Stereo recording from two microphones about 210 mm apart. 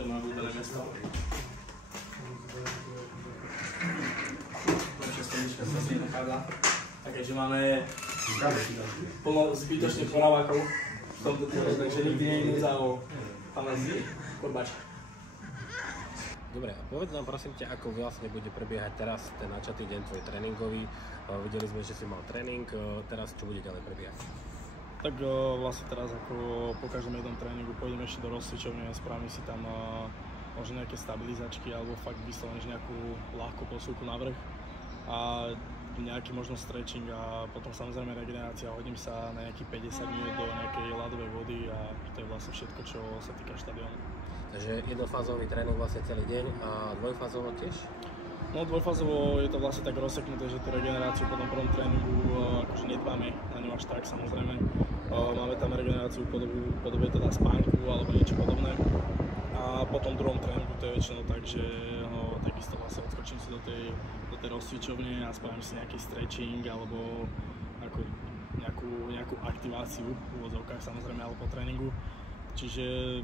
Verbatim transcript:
Mago talaga sa ako eh. Ciasteczka stacyjna kada. Takie, że mamy zbytocznie porałaką. Stąd takže nikdy nie nudzało fantazji. Porbacz. Dobre, a povedz nám prosím ťa, ako vlastne bude prebiehať teraz ten načatý deň tvoj tréningový. Videli sme, že si mal tréning, teraz čo bude ďalej prebiehať? Tak vlastne teraz ako po každom jednom tréningu pôjdeme ešte do rozcvičovne a spravím si tam možno nejaké stabilizačky alebo fakt vyslovene nejakú ľahkú posúvku na vrch a nejaký možno stretching a potom samozrejme regenerácia. Hodím sa na nejakých päťdesiat minút do nejakej ľadovej vody a to je vlastne všetko, čo sa týka štadiónu. Takže jednofázový tréning vlastne celý deň a dvojfázovo tiež? No dvojfázovo je to vlastne tak rozseknuté, že tú regeneráciu po tom prvom tréningu akože nedbáme na ňu až tak samozrejme. Máme tam regeneráciu v podobe, podobe teda spánku alebo niečo podobné. A po tom druhom tréningu to je väčšinou tak, že no, takisto vlastne odskočím si do tej, do tej rozcvičovne a spravím si nejaký stretching alebo ako nejakú, nejakú aktiváciu v úvodzovkách samozrejme alebo po tréningu. Čiže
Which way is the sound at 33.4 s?
Centre (ahead or behind).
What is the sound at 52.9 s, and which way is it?
Speech, centre (ahead or behind).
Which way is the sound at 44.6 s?
15° left (ahead or behind).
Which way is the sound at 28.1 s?
40° right (ahead or behind).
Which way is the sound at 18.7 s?
15° left (ahead or behind).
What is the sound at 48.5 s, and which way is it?
Speech, centre (ahead or behind).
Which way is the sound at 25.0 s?
5° right (ahead or behind).